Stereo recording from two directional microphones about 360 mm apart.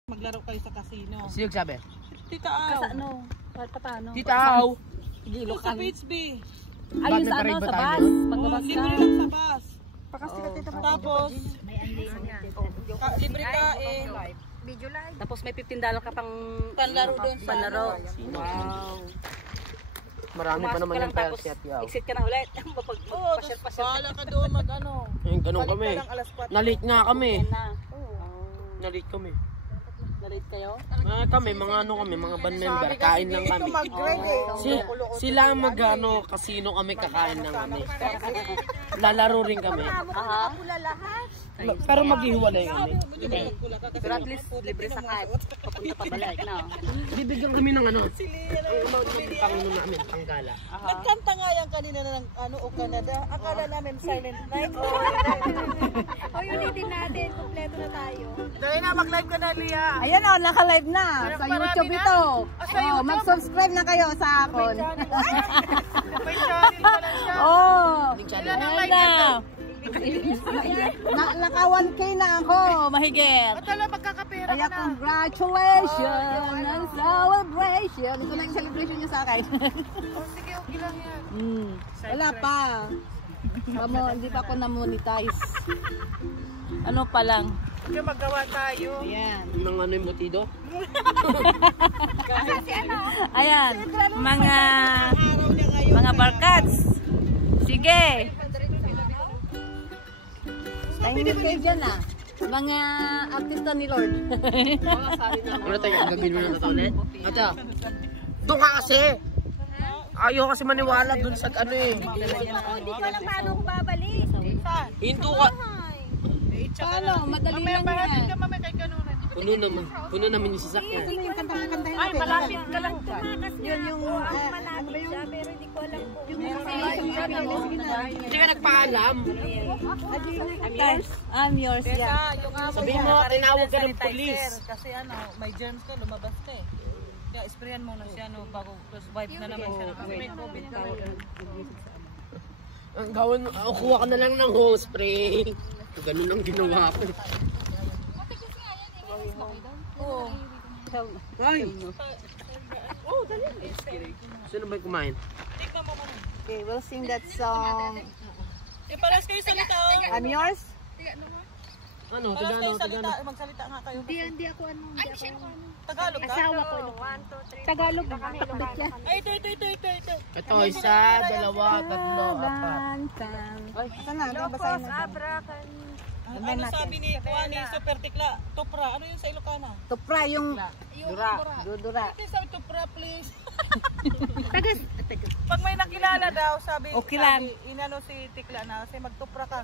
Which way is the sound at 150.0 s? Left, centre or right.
Centre.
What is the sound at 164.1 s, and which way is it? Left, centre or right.
Speech, left.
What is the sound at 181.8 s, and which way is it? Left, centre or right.
Speech, centre.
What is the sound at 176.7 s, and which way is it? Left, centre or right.
Speech, centre.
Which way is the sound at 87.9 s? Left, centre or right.
Centre.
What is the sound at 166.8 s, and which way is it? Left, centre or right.
Vehicle, centre.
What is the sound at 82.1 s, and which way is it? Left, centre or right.
Speech, centre.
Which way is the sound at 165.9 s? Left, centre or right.
Centre.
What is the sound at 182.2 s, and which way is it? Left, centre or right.
Speech, centre.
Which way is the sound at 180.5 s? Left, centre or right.
Centre.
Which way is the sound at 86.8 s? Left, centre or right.
Centre.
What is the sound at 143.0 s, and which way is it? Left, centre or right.
Speech, centre.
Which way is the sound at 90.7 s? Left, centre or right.
Centre.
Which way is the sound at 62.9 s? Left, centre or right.
Centre.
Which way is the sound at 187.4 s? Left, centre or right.
Centre.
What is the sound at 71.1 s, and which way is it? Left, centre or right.
Speech, centre.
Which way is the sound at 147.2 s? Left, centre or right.
Centre.